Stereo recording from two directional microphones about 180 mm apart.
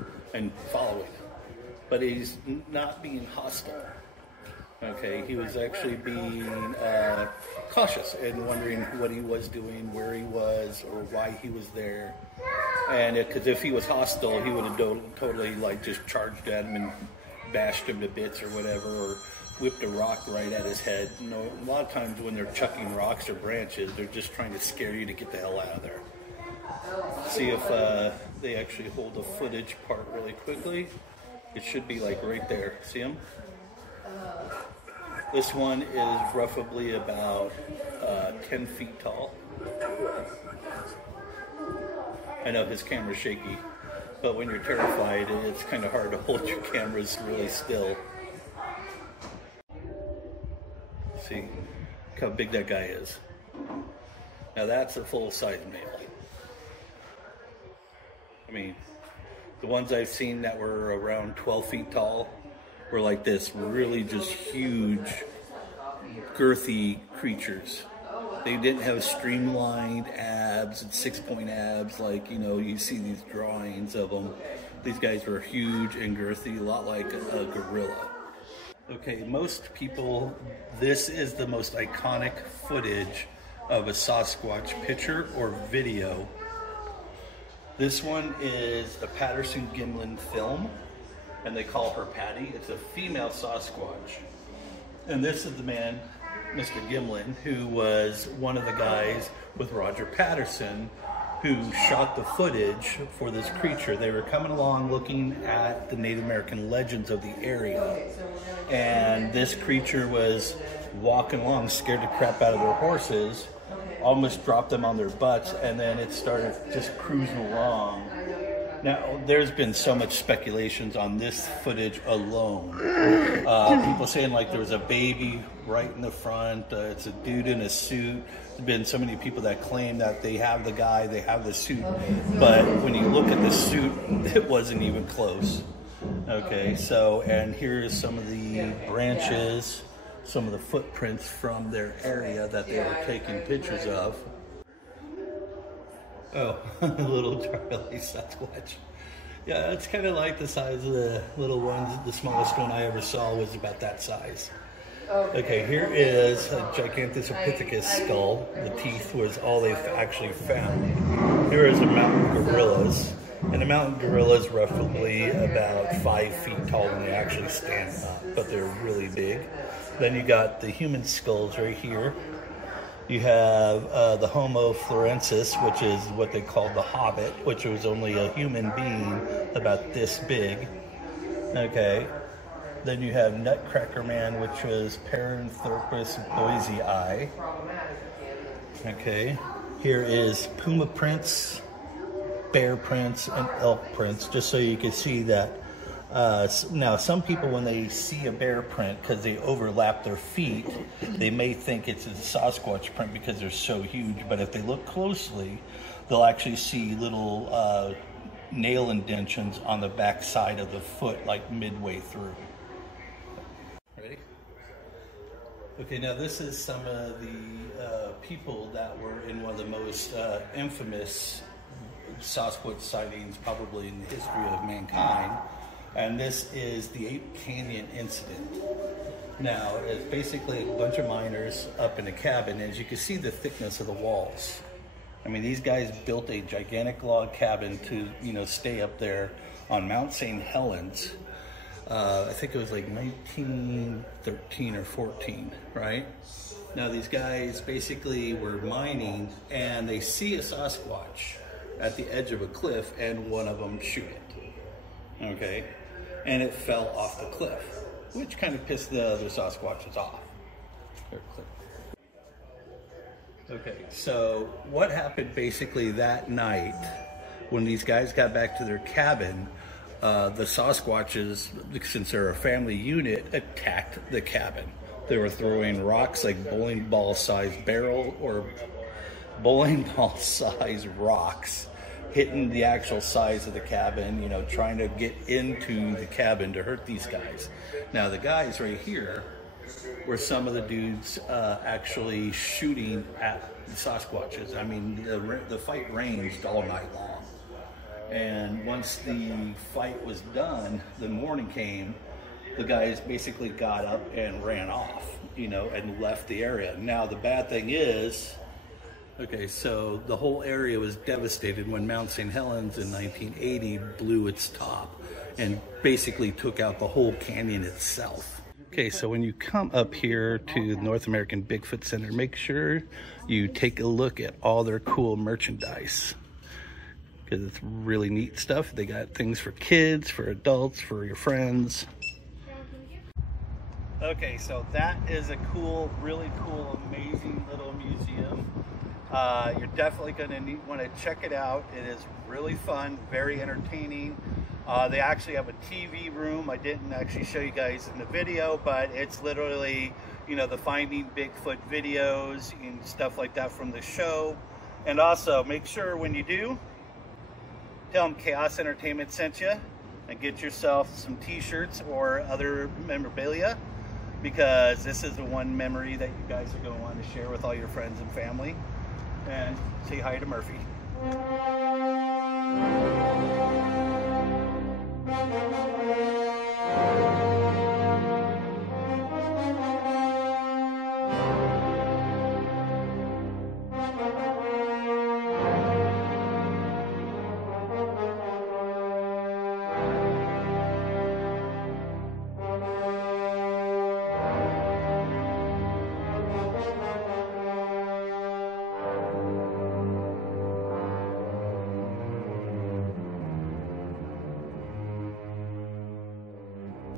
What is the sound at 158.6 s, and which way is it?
A man's voice, 50° right (ahead or behind).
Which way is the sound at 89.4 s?
65° left (ahead or behind).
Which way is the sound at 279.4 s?
55° left (ahead or behind).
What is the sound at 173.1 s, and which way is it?
Speech, 45° right (ahead or behind).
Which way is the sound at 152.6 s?
45° right (ahead or behind).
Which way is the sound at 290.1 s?
55° left (ahead or behind).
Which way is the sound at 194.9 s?
35° right (ahead or behind).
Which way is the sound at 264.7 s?
70° left (ahead or behind).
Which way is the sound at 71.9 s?
65° left (ahead or behind).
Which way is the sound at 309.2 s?
60° left (ahead or behind).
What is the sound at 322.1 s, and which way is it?
Speech, 5° left (ahead or behind).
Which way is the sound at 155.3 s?
50° right (ahead or behind).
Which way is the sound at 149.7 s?
50° right (ahead or behind).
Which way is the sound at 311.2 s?
60° left (ahead or behind).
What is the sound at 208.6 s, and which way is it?
A man's voice, 35° right (ahead or behind).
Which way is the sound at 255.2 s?
55° left (ahead or behind).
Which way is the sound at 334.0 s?
Centre (ahead or behind).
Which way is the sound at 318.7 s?
5° right (ahead or behind).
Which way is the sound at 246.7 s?
65° left (ahead or behind).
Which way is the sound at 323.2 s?
5° right (ahead or behind).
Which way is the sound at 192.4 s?
40° right (ahead or behind).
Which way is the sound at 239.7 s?
60° left (ahead or behind).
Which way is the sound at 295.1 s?
75° left (ahead or behind).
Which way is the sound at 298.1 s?
75° left (ahead or behind).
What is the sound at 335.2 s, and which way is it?
Speech, centre (ahead or behind).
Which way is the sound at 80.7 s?
60° left (ahead or behind).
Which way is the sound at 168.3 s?
50° right (ahead or behind).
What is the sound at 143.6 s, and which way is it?
A man's voice, 65° left (ahead or behind).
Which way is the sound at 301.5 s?
65° left (ahead or behind).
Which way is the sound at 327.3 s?
10° right (ahead or behind).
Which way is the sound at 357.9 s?
Centre (ahead or behind).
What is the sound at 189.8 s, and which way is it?
Speech, 40° right (ahead or behind).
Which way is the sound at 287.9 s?
70° left (ahead or behind).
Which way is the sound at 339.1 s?
5° left (ahead or behind).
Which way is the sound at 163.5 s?
55° right (ahead or behind).